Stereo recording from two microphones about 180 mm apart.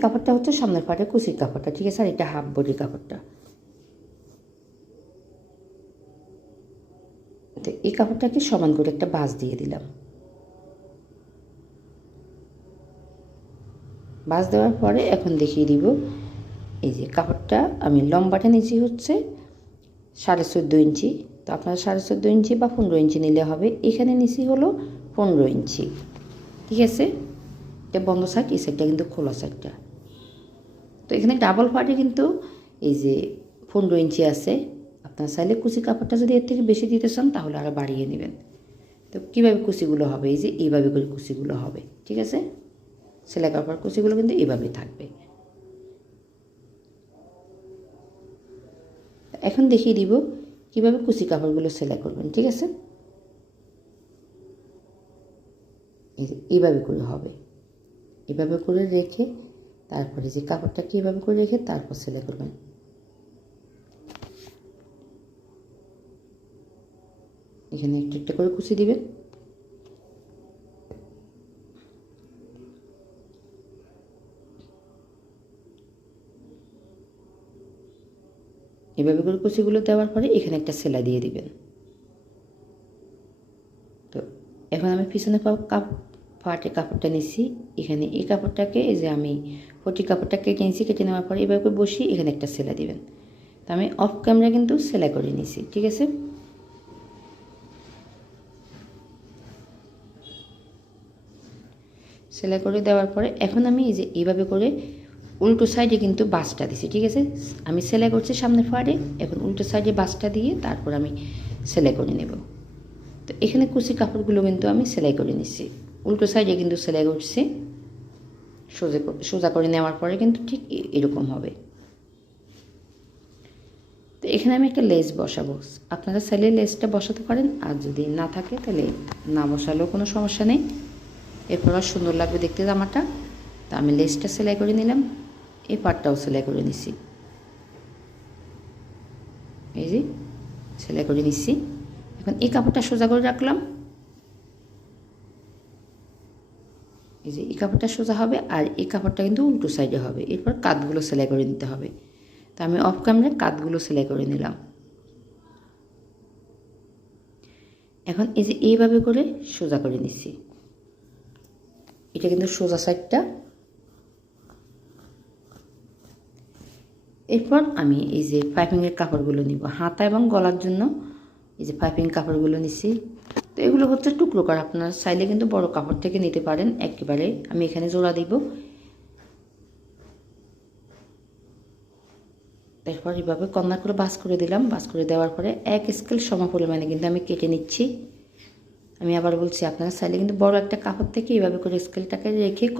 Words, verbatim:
কাপড়টা হচ্ছে সামনের পাটের কুচির কাপড়টা, ঠিক আছে। আর এটা হাফ বডি কাপড়টা। তো এই কাপড়টাকে সমান করে একটা ভাঁজ দিয়ে দিলাম। ভাঁজ দেওয়ার পরে এখন দেখিয়ে দিব, এই যে কাপড়টা আমি লম্বাটা নিয়েছি হচ্ছে সাড়ে চোদ্দো ইঞ্চি। তো আপনারা সাড়ে চোদ্দো ইঞ্চি বা পনেরো ইঞ্চি নিলে হবে। এখানে নিচি হলো পনেরো ইঞ্চি, ঠিক আছে। এটা বন্ধ সাইড, এই সাইডটা কিন্তু খোলা সাইডটা। তো এখানে ডাবল পার্টে কিন্তু এই যে পনেরো ইঞ্চি আছে। আপনারা চাইলে কুচি কাপড়টা যদি এর থেকে বেশি দিতে চান তাহলে আরও বাড়িয়ে নেবেন। তো কীভাবে কুচিগুলো হবে, এই যে এইভাবে করে কুচিগুলো হবে, ঠিক আছে। সেলাই কাপড় কুচিগুলো কিন্তু এইভাবেই থাকবে। এখন দেখিয়ে দিব কীভাবে কুচি কাপড়গুলো সেলাই করবেন, ঠিক আছে। এইভাবে করে হবে, এভাবে করে রেখে তারপরে যে কাপড়টাকে এভাবে করে রেখে তারপর সেলাই করবেন। এখানে একটা একটা করে কুচি দিবেন। এভাবে করে কুচিগুলো দেওয়ার পরে এখানে একটা সেলাই দিয়ে দিবেন। তো এখন আমি পিছনে কাপ পাটে কাপড়টা নিছি। এখানে এই কাপড়টাকে এই যে আমি পটি কাপড়টা কেটে নিয়েছি, কেটে নেওয়ার পরে এভাবে করে বসিয়ে এখানে একটা সেলাই দিবেন। তো আমি অফ ক্যামেরা কিন্তু সেলাই করে নিয়েছি, ঠিক আছে। সেলাই করে দেওয়ার পরে এখন আমি এই যে এইভাবে করে উল্টো সাইডে কিন্তু বাঁশটা দিছি, ঠিক আছে। আমি সেলাই করছি সামনের পাড়ে, এখন উল্টো সাইডে বাঁশটা দিয়ে তারপর আমি সেলাই করে নেব। তো এখানে কুচি কাপড়গুলো কিন্তু আমি সেলাই করে নিচ্ছি, উল্টো সাইডে কিন্তু সেলাই করছি। সোজা সোজা করে নেওয়ার পরে কিন্তু ঠিক এরকম হবে। তো এখানে আমি একটা লেস বসাবো। আপনারা চাইলে লেসটা বসাতে পারেন, আর যদি না থাকে তাহলে না বসালেও কোনো সমস্যা নেই। এরপর আর সুন্দর লাগবে দেখতে জামাটা। তো আমি লেসটা সেলাই করে নিলাম, এই পাটটাও সেলাই করে নিচ্ছি। এই যে সেলাই করে নিচ্ছি। এখন এই কাপড়টা সোজা করে রাখলাম, এই যে এই কাপড়টা সোজা হবে আর এই কাপড়টা কিন্তু উল্টো সাইডে হবে। এরপর কাঁধগুলো সেলাই করে নিতে হবে। তো আমি অফ ক্যামেরায় কাঁধগুলো সেলাই করে নিলাম। এখন এই যে এইভাবে করে সোজা করে নিচ্ছি। এটা কিন্তু সোজা সাইডটা। এরপর আমি এই যে পাইপিংয়ের কাপড়গুলো নিব হাতা এবং গলার জন্য। এই যে পাইপিং কাপড়গুলো নিচ্ছি। তো এগুলো হচ্ছে টুকরো করা, আপনারা চাইলে কিন্তু বড় কাপড় থেকে নিতে পারেন একেবারে। আমি এখানে জোড়া দিব। তারপর এইভাবে কর্নার করে বাস করে দিলাম। বাস করে দেওয়ার পরে এক স্কেল সম পরিমাণে কিন্তু আমি কেটে নিচ্ছি। আমি আবার বলছি, আপনারা চাইলে কিন্তু বড় একটা কাপড় থেকে এইভাবে করে স্কেলটাকে রেখে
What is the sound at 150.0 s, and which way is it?
Speech, centre (ahead or behind).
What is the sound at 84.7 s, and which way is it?
A woman's voice, 10° right (ahead or behind).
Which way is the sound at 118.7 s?
5° right (ahead or behind).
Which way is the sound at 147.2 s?
5° right (ahead or behind).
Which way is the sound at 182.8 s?
10° right (ahead or behind).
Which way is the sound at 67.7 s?
20° right (ahead or behind).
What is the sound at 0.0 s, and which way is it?
Speech, 15° right (ahead or behind).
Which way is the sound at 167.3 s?
10° right (ahead or behind).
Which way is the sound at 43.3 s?
15° right (ahead or behind).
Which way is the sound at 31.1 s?
15° right (ahead or behind).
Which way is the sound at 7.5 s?
15° right (ahead or behind).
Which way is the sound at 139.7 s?
Centre (ahead or behind).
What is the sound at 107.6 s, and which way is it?
A woman's voice, 5° right (ahead or behind).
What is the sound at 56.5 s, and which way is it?
Speech, 20° right (ahead or behind).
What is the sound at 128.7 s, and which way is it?
A woman's voice, 10° right (ahead or behind).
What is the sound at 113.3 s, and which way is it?
A woman's voice, 5° right (ahead or behind).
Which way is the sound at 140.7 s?
5° right (ahead or behind).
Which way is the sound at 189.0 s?
10° right (ahead or behind).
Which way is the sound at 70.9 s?
20° right (ahead or behind).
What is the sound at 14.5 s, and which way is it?
A woman's voice, 15° right (ahead or behind).